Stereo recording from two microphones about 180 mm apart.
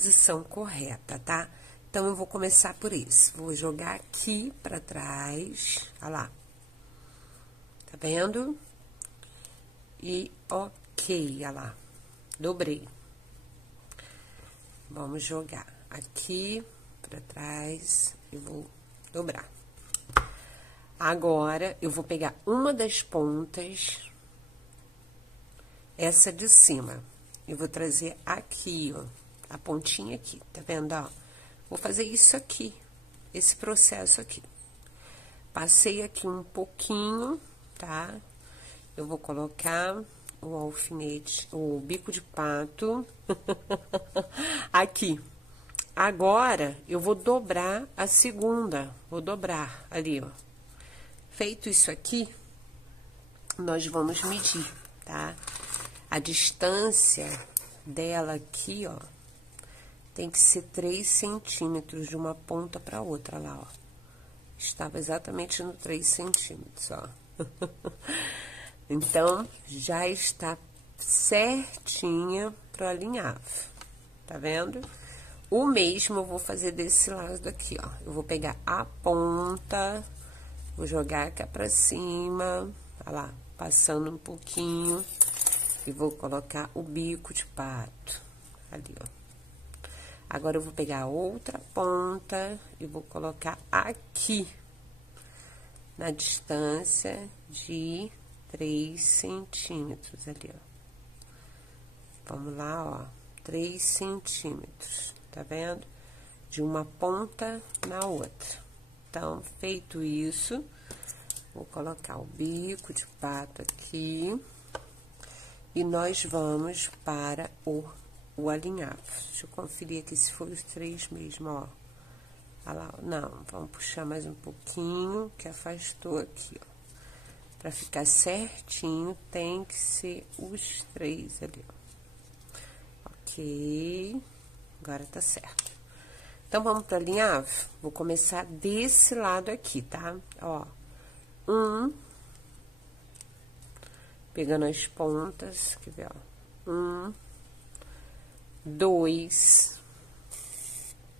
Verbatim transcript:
posição correta, tá? Então, eu vou começar por isso. Vou jogar aqui pra trás, olha lá. Tá vendo? E ok, olha lá. Dobrei. Vamos jogar aqui pra trás e vou dobrar. Agora, eu vou pegar uma das pontas, essa de cima, e vou trazer aqui, ó, a pontinha aqui, tá vendo, ó? Vou fazer isso aqui, esse processo aqui. Passei aqui um pouquinho, tá? Eu vou colocar o alfinete, o bico de pato, aqui. Agora, eu vou dobrar a segunda, vou dobrar ali, ó. Feito isso aqui, nós vamos medir, tá? A distância dela aqui, ó, tem que ser três centímetros de uma ponta para outra lá, ó. Estava exatamente no três centímetros, ó. Então, já está certinha pro alinhavo, tá vendo? O mesmo eu vou fazer desse lado aqui, ó. Eu vou pegar a ponta, vou jogar cá pra cima, olha lá, passando um pouquinho, e vou colocar o bico de pato, ali, ó. Agora, eu vou pegar a outra ponta e vou colocar aqui, na distância de três centímetros, ali, ó. Vamos lá, ó, três centímetros, tá vendo? De uma ponta na outra. Então, feito isso, vou colocar o bico de pato aqui e nós vamos para o, o alinhavo. Deixa eu conferir aqui se foi os três mesmo, ó. Olha lá, não, vamos puxar mais um pouquinho, que afastou aqui, ó. Pra ficar certinho, tem que ser os três ali, ó. Ok, agora tá certo. Então, vamos pro alinhavo? Vou começar desse lado aqui, tá? Ó, um, pegando as pontas, quer ver, ó, um, dois,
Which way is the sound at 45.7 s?
10° right (ahead or behind).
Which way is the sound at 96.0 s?
10° right (ahead or behind).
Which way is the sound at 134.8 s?
10° right (ahead or behind).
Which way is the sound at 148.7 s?
10° right (ahead or behind).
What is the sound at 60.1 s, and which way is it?
Speech, 15° right (ahead or behind).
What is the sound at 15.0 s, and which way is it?
A woman's voice, 15° right (ahead or behind).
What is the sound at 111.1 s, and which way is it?
Speech, 15° right (ahead or behind).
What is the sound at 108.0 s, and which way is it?
Speech, 10° right (ahead or behind).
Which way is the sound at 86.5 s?
15° right (ahead or behind).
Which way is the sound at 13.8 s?
10° right (ahead or behind).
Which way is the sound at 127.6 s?
10° right (ahead or behind).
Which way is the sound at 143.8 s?
10° right (ahead or behind).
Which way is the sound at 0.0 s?
10° right (ahead or behind).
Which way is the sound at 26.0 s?
10° right (ahead or behind).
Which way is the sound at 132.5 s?
10° right (ahead or behind).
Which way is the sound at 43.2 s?
10° right (ahead or behind).